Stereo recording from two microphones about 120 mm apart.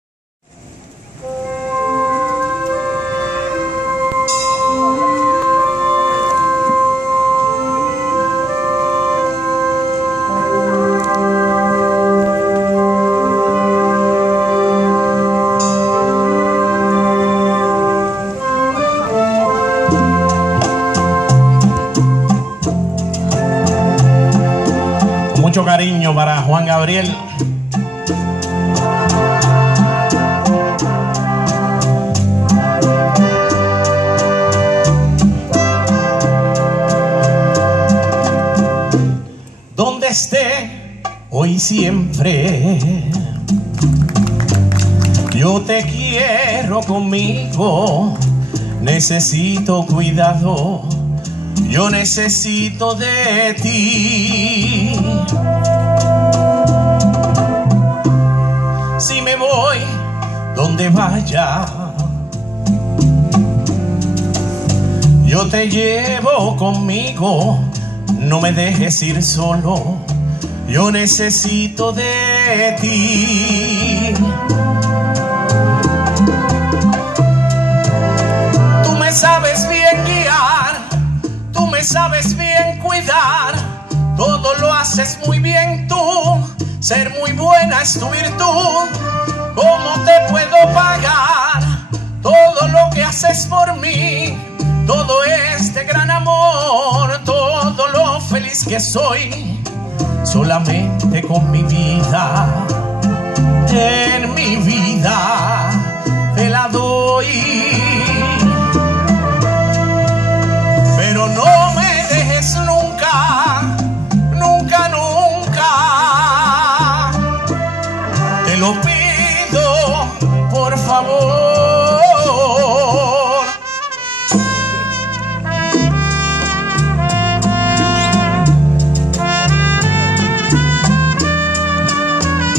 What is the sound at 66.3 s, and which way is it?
Music, 20° right (ahead or behind).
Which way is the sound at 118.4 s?
25° right (ahead or behind).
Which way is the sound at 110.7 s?
20° right (ahead or behind).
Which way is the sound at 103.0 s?
20° right (ahead or behind).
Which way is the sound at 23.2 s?
20° right (ahead or behind).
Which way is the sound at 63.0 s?
20° right (ahead or behind).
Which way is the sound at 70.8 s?
20° right (ahead or behind).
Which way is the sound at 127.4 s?
15° right (ahead or behind).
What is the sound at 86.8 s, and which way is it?
A man's voice, 25° right (ahead or behind).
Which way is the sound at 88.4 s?
20° right (ahead or behind).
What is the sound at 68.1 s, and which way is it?
A man's voice, 20° right (ahead or behind).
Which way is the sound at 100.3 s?
20° right (ahead or behind).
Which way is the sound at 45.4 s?
25° right (ahead or behind).